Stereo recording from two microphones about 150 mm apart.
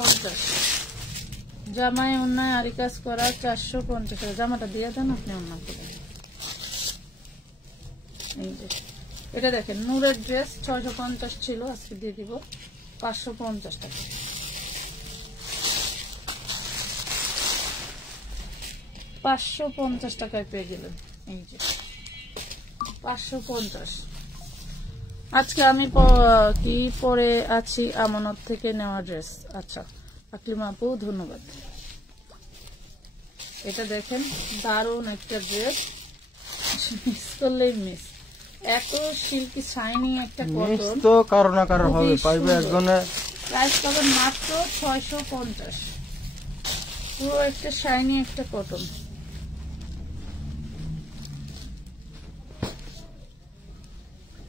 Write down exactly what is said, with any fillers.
পঞ্চাশ, জামায় অন্যায় আরি কাজ করা চারশো পঞ্চাশ টাকা। জামাটা দিয়ে দেন আপনি অন্য করে। এই যে এটা দেখেন নূরের ড্রেস ছয়শো পঞ্চাশ ছিল, আজকে দিয়ে দিব পাঁচশো পঞ্চাশ টাকা। পাঁচশো পঞ্চাশ টাকায় পেয়ে গেলেন। এই যে পাঁচশো পঞ্চাশ। আজকে আমি কি পরে আছি আমানত থেকে নেওয়া ড্রেস। আচ্ছা আকলিমা আপু ধন্যবাদ। এটা দেখেন দারুণ একটা ড্রেস, মিস করলেই মিস। এত সিল্কি শাইনি একটা কটন, তো কারো না কারো হবে, পাইবে একজনে। প্রাইস পাবেন মাত্র ছয়শো পঞ্চাশ। পুরো একটা শাইনি একটা কটন।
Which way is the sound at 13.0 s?
20° left (ahead or behind).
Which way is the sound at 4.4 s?
15° left (ahead or behind).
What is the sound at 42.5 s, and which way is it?
Speech, centre (ahead or behind).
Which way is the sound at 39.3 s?
20° left (ahead or behind).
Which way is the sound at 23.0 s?
20° left (ahead or behind).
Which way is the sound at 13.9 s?
35° right (ahead or behind).